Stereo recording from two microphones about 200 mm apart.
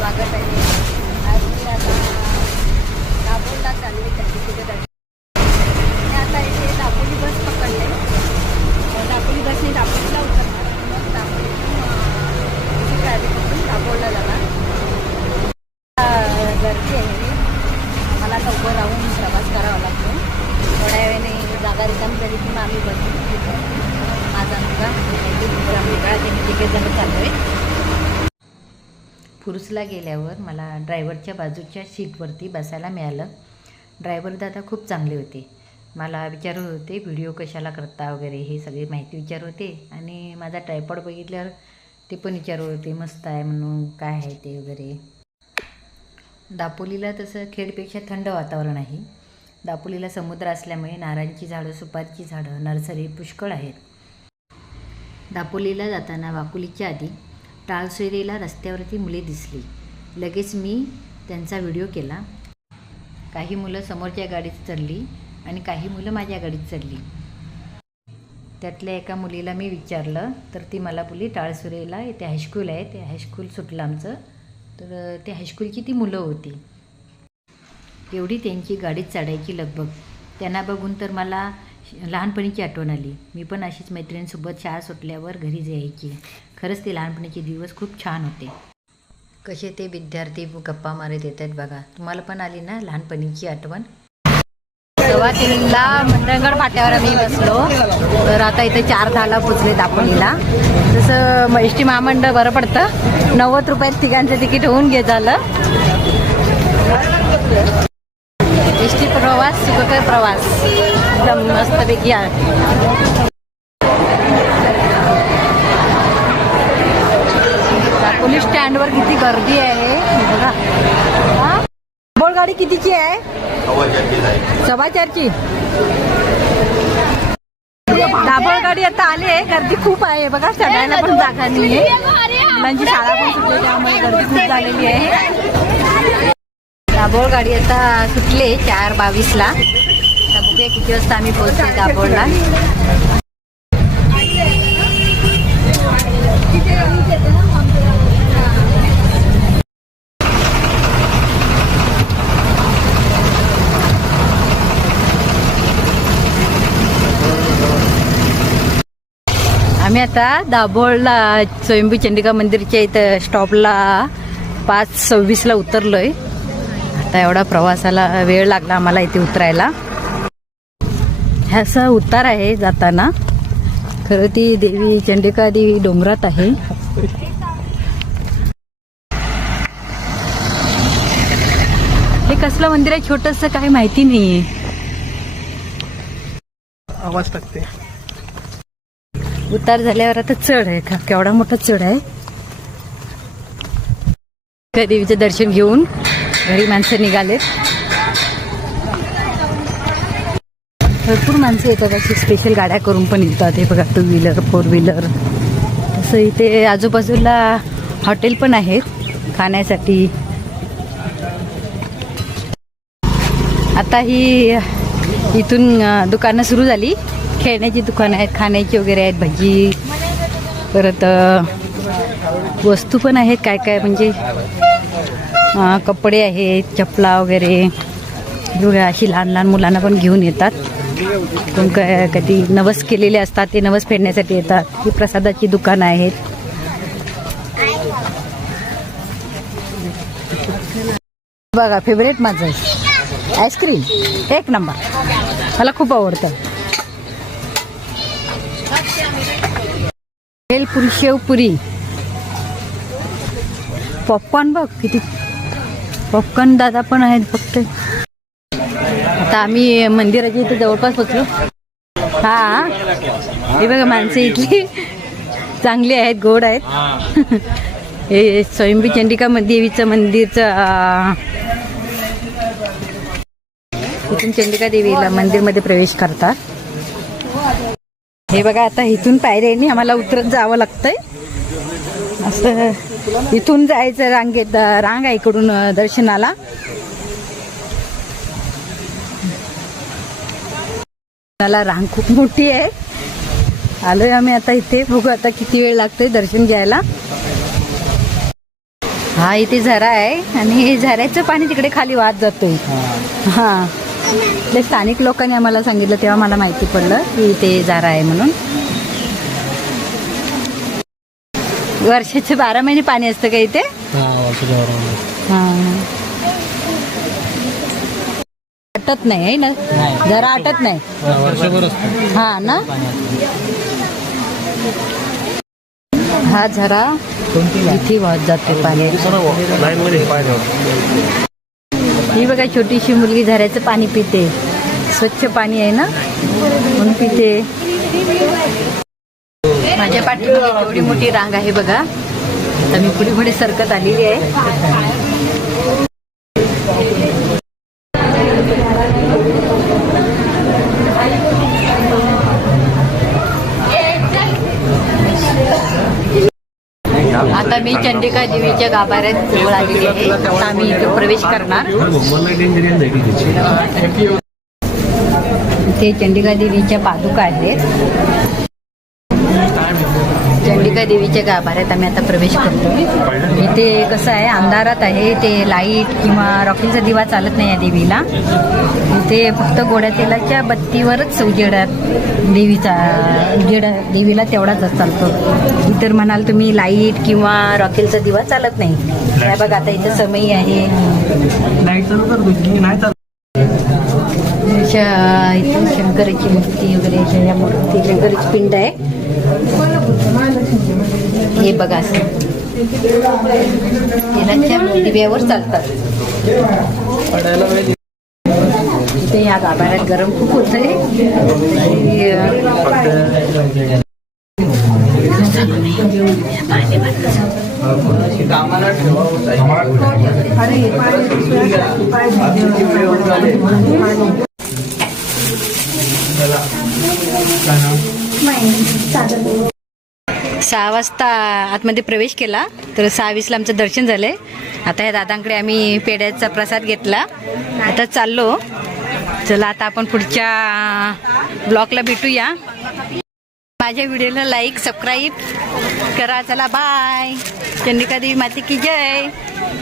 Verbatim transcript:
स्वागत आहे. आज मी आता दापोलीला चालली सर्टिफिकेट. मी आता इथे दापोली बस पकडले. दापोली बसने दापोलीला उतरणार, मग दापोलीतून गाडी पकडून दापोलीला जाणार. गर्दी आहे, मला आता उभं राहून प्रवास करावा लागतो. थोड्या वेळेने जागा रिकामी झाली की आम्ही बसू. माझा मुलगा मुलगा तिघे जण चाललो आहे. फुरुसला गेल्यावर मला ड्रायव्हरच्या बाजूच्या सीटवरती बसायला मिळालं. ड्रायव्हर दादा खूप चांगले होते. मला विचारत होते व्हिडिओ कशाला करता वगैरे, हे सगळी माहिती विचारत होते. आणि माझा ट्रायपॉड बघितल्यावर ते पण विचारत होते मस्त आहे म्हणून, काय आहे ते वगैरे. दापोलीला तसं खेडपेक्षा थंड वातावरण आहे. दापोलीला समुद्र असल्यामुळे नारळांची झाडं, सुपारीची झाडं, नर्सरी पुष्कळ आहेत. दापोलीला जाताना वाकुलीच्या आधी टाळसोईरीला रस्त्यावरती मुले दिसली. लगेच मी त्यांचा व्हिडिओ केला. काही मुलं समोरच्या गाडीत चढली आणि काही मुलं माझ्या गाडीत चढली. त्यातल्या एका मुलीला मी विचारलं तर ती मला बोलली टाळसोईरीला ते हायस्कूल आहे, ते हायस्कूल सुटलं आमचं. तर ते हायस्कूलची ती मुलं होती. एवढी त्यांची गाडीत चढायची लगबग. त्यांना बघून तर मला लहानपणीची आठवण आली. मी पण अशीच मैत्रिणींसोबत शाळा सुटल्यावर घरी जायची. खरंच ते लहानपणीचे दिवस खूप छान होते. कसे ते विद्यार्थी गप्पा मारत येतात बघा. तुम्हाला पण आली ना लहानपणीची आठवण? तेव्हा तिला मंडळगड फाट्यावर आम्ही बसलो. तर आता इथे चार दहाला पोचले दापोलीला. जसं एस टी महामंडळ बरं पडतं. नव्वद रुपयात तिघांचं तिकीट होऊन घे झालं. एस टी प्रवास सुखकर प्रवास एकदम मस्तपैकी आहे. दापोली स्टँडवर किती गर्दी आहे बघा. बोल गाडी कितीची आहे? सव्वा चारची. दाभोळ गाडी आता आली आहे. गर्दी खूप आहे बघा. चढायला पण जागा नाही आहे. मुलांची शाळा पण सुटली त्यामुळे गर्दी खूप झालेली आहे. दाभोळ गाडी आता सुटले चार बावीसला. आता बघूया किती वाजता आम्ही पोहोचले दाभोळला. आम्ही आता दाभोळला स्वयंभू चंडिका मंदिरच्या इथं स्टॉपला पाच सव्वीसला उतरलोय. आता एवढा प्रवासाला वेळ लागला आम्हाला इथे उतरायला. ह्याचा उतार आहे जाताना. खरं ती देवी चंडिका देवी डोंगरात आहे. हे कसलं मंदिर आहे छोटंसं, काही माहिती नाहीये. आवाज टाकते. उतार झाल्यावर आता चढ आहे. केवढा मोठा चढ आहे. देवीचं दर्शन घेऊन घरी माणसं निघालेत. भरपूर माणसं येतात. अशी स्पेशल गाड्या करून पण येतात. हे बघा टू व्हीलर, फोर व्हीलर. तसं इथे आजूबाजूला हॉटेल पण आहेत खाण्यासाठी. आता ही इथून दुकानं सुरू झाली. खेळण्याची दुकानं आहेत, खाण्याची वगैरे आहेत, भजी, परत वस्तू पण आहेत काय काय म्हणजे कपडे आहेत, चपला वगैरे. बघा अशी लहान लहान मुलांना पण घेऊन येतात. कोण काय कधी नवस केलेले असतात ते नवस फेडण्यासाठी येतात. ही प्रसादाची दुकानं आहेत. बघा फेवरेट माझं आईस्क्रीम एक नंबर, मला खूप आवडतं. भेलपुरी, शेवपुरी, पॉपकॉर्न बघ किती पॉपकॉर्न दादा पण आहेत फक्त. आता आम्ही मंदिराच्या इथे जवळपास पोचलो. हा हे बघा माणसं इथली चांगली आहेत, गोड आहेत. हे स्वयंभी चंडिका देवीचं मंदिरचं, इथून चंडिका देवीला मंदिरमध्ये प्रवेश करतात. हे बघा आता इथून पायऱ्यांनी आम्हाला उतरत जावं लागतंय. असं इथून जायचं, रांगेत रांग आहे इकडून दर्शनाला. रांग खूप मोठी आहे. आलोय आम्ही आता इथे, बघू आता किती वेळ लागतोय दर्शन घ्यायला. हा इथे झरा आहे आणि हे झऱ्याचं पाणी तिकडे खाली वाहत जातोय. हा ते स्थानिक लोकांनी आम्हाला सांगितलं तेव्हा मला माहिती पडलं की इथे झरा आहे म्हणून. वर्षाचे बारा महिने पाणी असतं का इथे? हा आटत नाही ना, जरा आटत नाही. हा ना, हा झरा इथे वाहत जाते पाणी. ही बघा छोटीशी मुलगी झऱ्याचं पाणी पिते. स्वच्छ पाणी आहे ना म्हणून पिते. माझ्या पाठीमागे एवढी मोठी रांग आहे बघा. आता मी पुढे पुढे सरकत आलेली आहे. आता मी चंडिका देवीच्या गाभाऱ्यात जवळ आलेली आहे. आता आम्ही इथे प्रवेश करणार. इथे चंडिका देवीच्या पादुका आहेत. चंडिका देवीच्या गाभाऱ्यात आम्ही आता प्रवेश करतो. इथे कसं आहे, अंधारात आहे. ते लाईट किंवा रॉकेलचा दिवा चालत नाही या देवीला. इथे फक्त गोड्या तेलाच्या बत्तीवरच उजेडात देवीचा उजेड देवीला तेवढाच चालतो. इतर म्हणाल तुम्ही लाईट किंवा रॉकेलचा दिवा चालत नाही. त्या बघा आता इथे समई आहे. इथे शंकराची मूर्ती वगैरे, या मूर्ती शंकराची पिंड आहे. हे बघा असं तेलाच्या दिव्यावर चालतात. इथे या गाभाऱ्यात गरम खूप होत आहे. सहा वाजता आतमध्ये प्रवेश केला तर सहा वीसला आमचं दर्शन झालंय. आता या दादांकडे आम्ही पेढ्याचा प्रसाद घेतला. आता चाललो. चला आता आपण पुढच्या ब्लॉगला भेटूया. माझ्या व्हिडिओला लाईक सबस्क्राईब करा. चला बाय. चंडिका देवी माते की जय.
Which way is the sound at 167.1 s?
Centre (ahead or behind).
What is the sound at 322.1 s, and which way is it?
Speech, 20° left (ahead or behind).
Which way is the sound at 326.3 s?
15° left (ahead or behind).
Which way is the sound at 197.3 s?
60° right (ahead or behind).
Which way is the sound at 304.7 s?
10° left (ahead or behind).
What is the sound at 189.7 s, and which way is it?
Speech, centre (ahead or behind).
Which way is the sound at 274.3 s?
Centre (ahead or behind).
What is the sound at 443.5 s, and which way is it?
Speech, 10° right (ahead or behind).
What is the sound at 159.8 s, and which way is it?
Speech, centre (ahead or behind).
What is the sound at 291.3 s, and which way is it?
Speech, 15° left (ahead or behind).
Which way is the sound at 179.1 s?
10° right (ahead or behind).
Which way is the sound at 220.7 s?
Centre (ahead or behind).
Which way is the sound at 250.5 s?
10° right (ahead or behind).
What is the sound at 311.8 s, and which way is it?
Speech, 5° left (ahead or behind).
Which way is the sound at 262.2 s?
10° right (ahead or behind).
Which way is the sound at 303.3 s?
15° right (ahead or behind).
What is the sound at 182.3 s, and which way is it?
Speech, 5° right (ahead or behind).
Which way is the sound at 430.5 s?
5° right (ahead or behind).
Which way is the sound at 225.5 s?
5° left (ahead or behind).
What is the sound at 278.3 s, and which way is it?
Speech, 5° left (ahead or behind).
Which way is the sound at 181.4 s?
45° right (ahead or behind).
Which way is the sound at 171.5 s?
5° left (ahead or behind).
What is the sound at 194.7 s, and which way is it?
Speech, centre (ahead or behind).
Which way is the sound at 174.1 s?
15° left (ahead or behind).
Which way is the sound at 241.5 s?
15° right (ahead or behind).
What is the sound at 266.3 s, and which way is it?
Speech, 15° left (ahead or behind).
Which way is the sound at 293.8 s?
10° left (ahead or behind).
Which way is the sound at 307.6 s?
Centre (ahead or behind).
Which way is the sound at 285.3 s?
30° left (ahead or behind).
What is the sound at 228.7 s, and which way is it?
Speech, 10° left (ahead or behind).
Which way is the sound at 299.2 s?
Centre (ahead or behind).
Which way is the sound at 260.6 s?
5° left (ahead or behind).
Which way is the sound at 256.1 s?
Centre (ahead or behind).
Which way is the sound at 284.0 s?
10° left (ahead or behind).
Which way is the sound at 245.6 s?
5° left (ahead or behind).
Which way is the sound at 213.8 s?
Centre (ahead or behind).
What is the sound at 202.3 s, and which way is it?
Speech, 10° right (ahead or behind).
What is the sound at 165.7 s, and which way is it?
Speech, centre (ahead or behind).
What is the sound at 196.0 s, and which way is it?
Music, 65° right (ahead or behind).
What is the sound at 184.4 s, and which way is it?
Vehicle, 35° left (ahead or behind).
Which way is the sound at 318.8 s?
25° left (ahead or behind).